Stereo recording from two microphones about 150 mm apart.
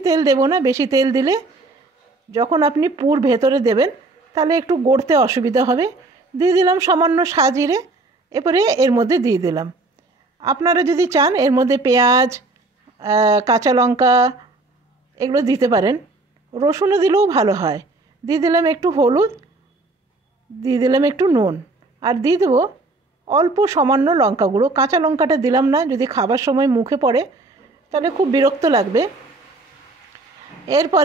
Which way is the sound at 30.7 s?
20° right (ahead or behind).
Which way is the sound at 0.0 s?
20° right (ahead or behind).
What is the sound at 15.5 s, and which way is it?
A woman's voice, 20° right (ahead or behind).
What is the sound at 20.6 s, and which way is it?
A woman's voice, 20° right (ahead or behind).